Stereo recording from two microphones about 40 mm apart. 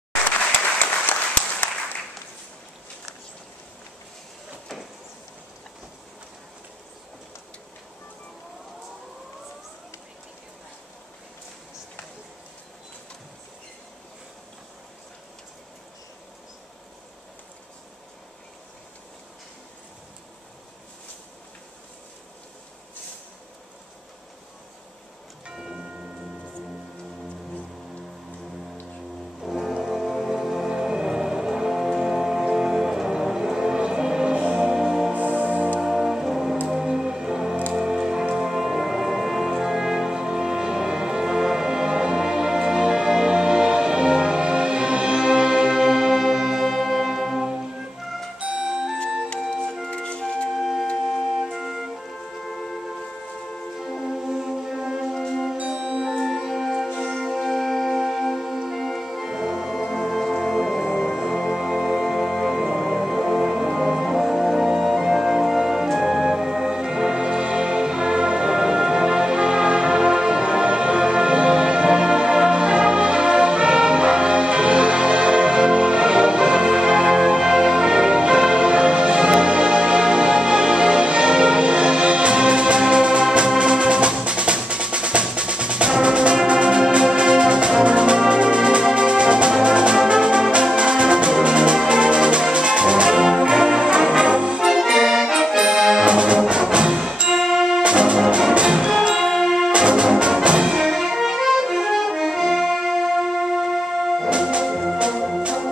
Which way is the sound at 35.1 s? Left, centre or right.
Right.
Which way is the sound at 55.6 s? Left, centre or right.
Right.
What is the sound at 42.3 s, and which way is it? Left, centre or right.
Music, centre.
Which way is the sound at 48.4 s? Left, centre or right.
Right.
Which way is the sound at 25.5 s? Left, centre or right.
Centre.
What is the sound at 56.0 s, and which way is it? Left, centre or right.
Music, centre.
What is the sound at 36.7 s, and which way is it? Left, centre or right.
Music, centre.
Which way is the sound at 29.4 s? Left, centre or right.
Centre.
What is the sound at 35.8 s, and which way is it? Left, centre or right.
Brass instrument, centre.